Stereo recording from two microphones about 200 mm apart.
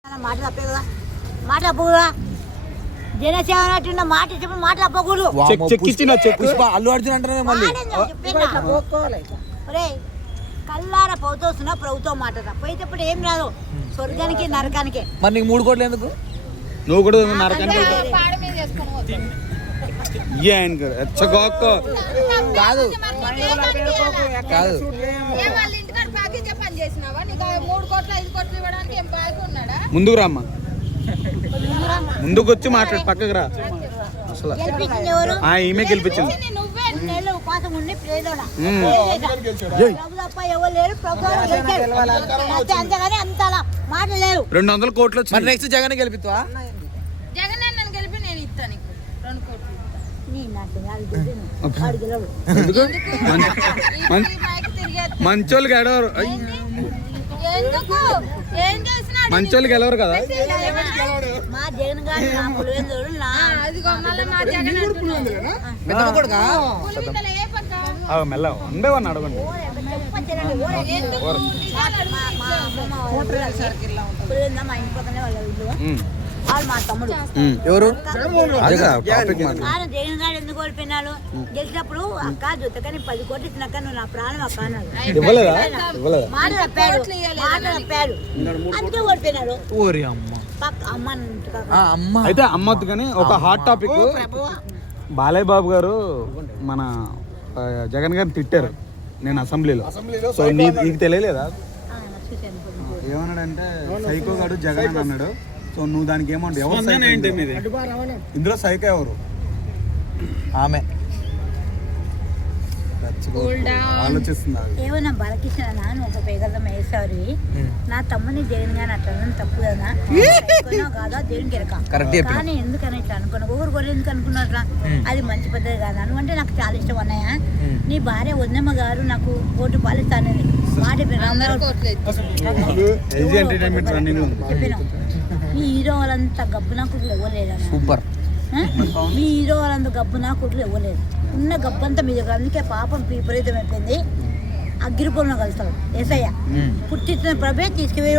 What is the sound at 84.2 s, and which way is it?
Speech, 10° right (ahead or behind).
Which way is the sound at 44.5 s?
50° left (ahead or behind).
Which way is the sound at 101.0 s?
20° left (ahead or behind).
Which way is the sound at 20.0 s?
40° left (ahead or behind).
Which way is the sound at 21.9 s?
50° right (ahead or behind).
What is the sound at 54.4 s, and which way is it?
Vehicle, 55° right (ahead or behind).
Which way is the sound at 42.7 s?
Centre (ahead or behind).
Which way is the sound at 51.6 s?
40° left (ahead or behind).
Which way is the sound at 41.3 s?
45° right (ahead or behind).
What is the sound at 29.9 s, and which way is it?
Speech, 35° left (ahead or behind).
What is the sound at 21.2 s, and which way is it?
Speech, 45° left (ahead or behind).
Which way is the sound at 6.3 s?
55° right (ahead or behind).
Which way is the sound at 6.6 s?
40° right (ahead or behind).